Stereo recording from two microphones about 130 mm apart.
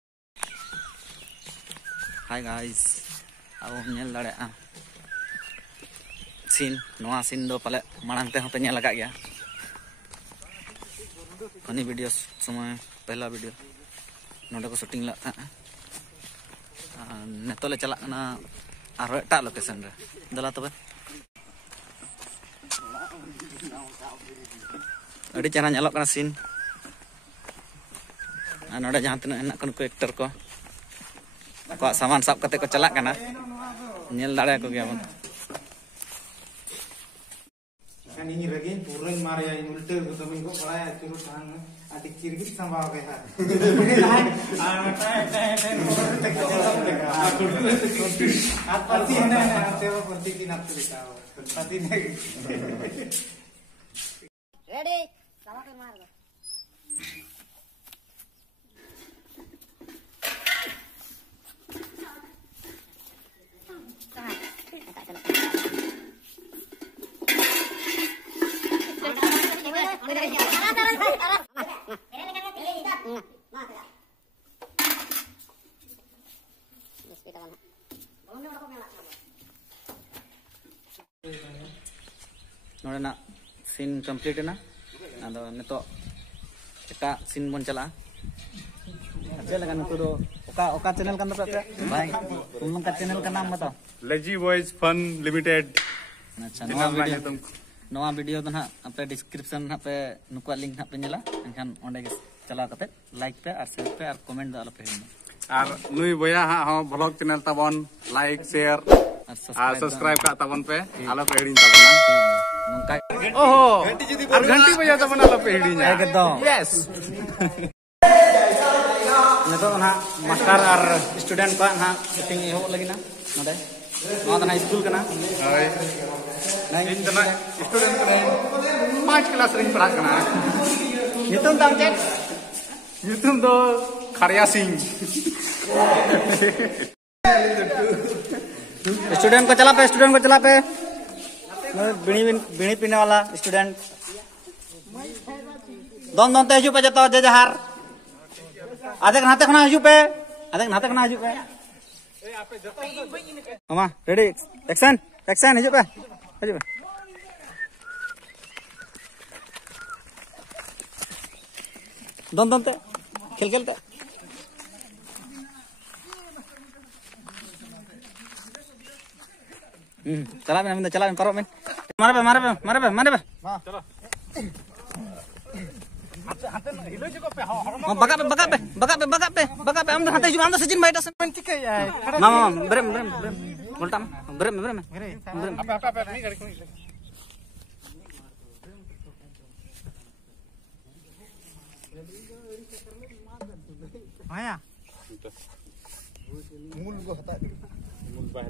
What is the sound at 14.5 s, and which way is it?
A man's voice, 5° right (ahead or behind).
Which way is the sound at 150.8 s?
15° left (ahead or behind).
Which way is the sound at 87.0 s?
5° right (ahead or behind).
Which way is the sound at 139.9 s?
15° left (ahead or behind).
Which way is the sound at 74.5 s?
Centre (ahead or behind).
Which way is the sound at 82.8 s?
Centre (ahead or behind).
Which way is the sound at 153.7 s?
10° left (ahead or behind).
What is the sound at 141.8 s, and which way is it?
A man's voice, 15° left (ahead or behind).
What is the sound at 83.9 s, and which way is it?
Speech, 5° right (ahead or behind).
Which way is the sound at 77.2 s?
30° left (ahead or behind).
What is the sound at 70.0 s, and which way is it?
Speech, 40° right (ahead or behind).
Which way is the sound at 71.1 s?
35° left (ahead or behind).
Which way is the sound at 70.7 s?
10° left (ahead or behind).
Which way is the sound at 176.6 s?
15° left (ahead or behind).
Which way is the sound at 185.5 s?
15° right (ahead or behind).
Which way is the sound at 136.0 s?
30° left (ahead or behind).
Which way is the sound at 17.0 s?
15° right (ahead or behind).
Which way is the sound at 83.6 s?
10° left (ahead or behind).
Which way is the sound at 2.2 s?
5° right (ahead or behind).